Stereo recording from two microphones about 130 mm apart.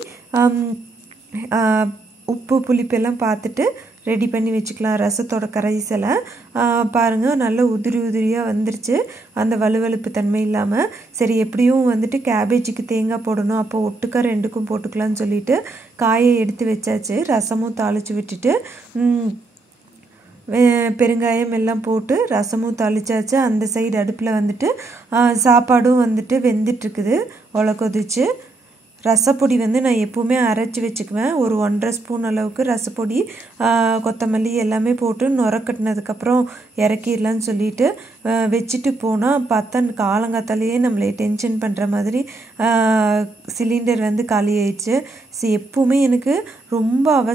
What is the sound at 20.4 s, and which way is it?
Speech, 20° right (ahead or behind).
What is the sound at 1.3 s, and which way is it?
Speech, 20° right (ahead or behind).